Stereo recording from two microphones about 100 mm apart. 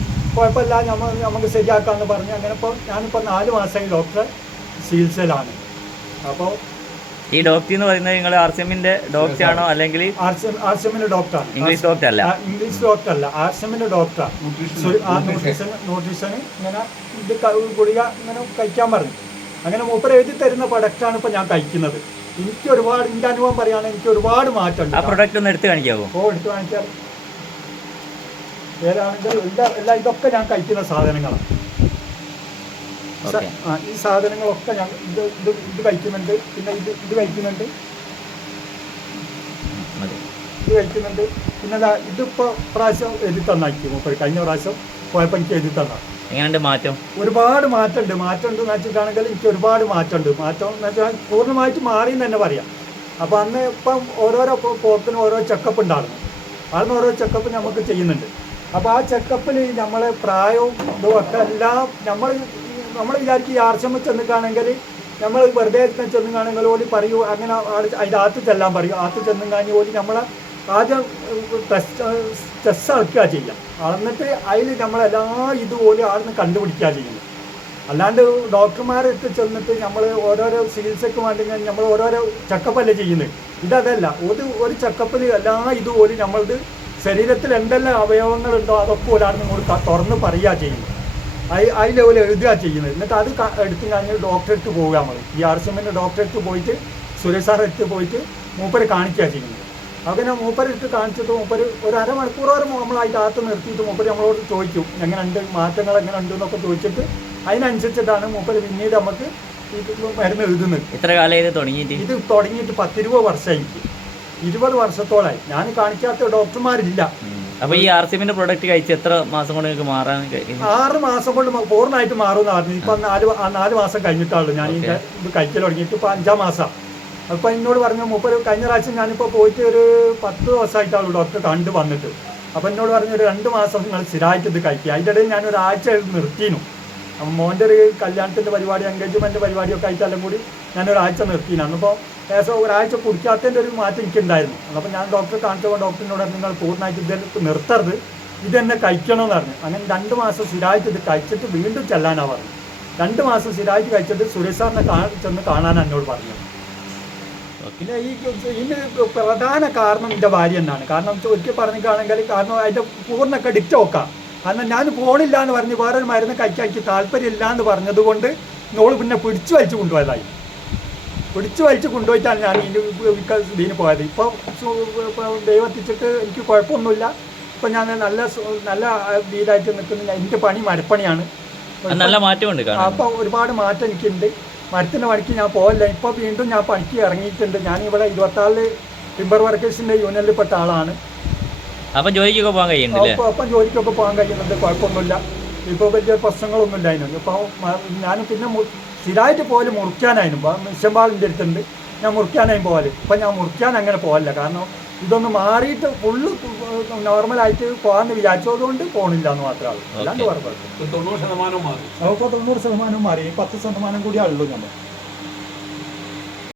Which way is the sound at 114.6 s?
10° right (ahead or behind).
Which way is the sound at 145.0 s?
10° right (ahead or behind).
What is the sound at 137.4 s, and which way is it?
Speech, 15° right (ahead or behind).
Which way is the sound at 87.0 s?
10° right (ahead or behind).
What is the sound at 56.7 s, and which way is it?
Speech, 5° left (ahead or behind).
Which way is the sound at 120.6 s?
10° right (ahead or behind).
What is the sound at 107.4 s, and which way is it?
Speech, 10° right (ahead or behind).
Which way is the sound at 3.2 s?
Centre (ahead or behind).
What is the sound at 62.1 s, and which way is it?
Speech, 15° right (ahead or behind).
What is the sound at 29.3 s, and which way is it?
Speech, 20° left (ahead or behind).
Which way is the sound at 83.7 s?
10° right (ahead or behind).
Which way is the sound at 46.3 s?
20° left (ahead or behind).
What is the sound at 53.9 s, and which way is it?
Speech, 10° right (ahead or behind).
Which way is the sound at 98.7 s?
10° right (ahead or behind).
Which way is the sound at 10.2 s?
Centre (ahead or behind).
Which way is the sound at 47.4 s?
15° right (ahead or behind).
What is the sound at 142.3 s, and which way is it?
Speech, 15° right (ahead or behind).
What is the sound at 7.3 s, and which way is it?
Speech, 25° left (ahead or behind).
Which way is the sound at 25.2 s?
20° left (ahead or behind).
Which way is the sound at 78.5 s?
10° right (ahead or behind).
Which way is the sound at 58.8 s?
15° left (ahead or behind).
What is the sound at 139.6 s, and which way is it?
Speech, 10° right (ahead or behind).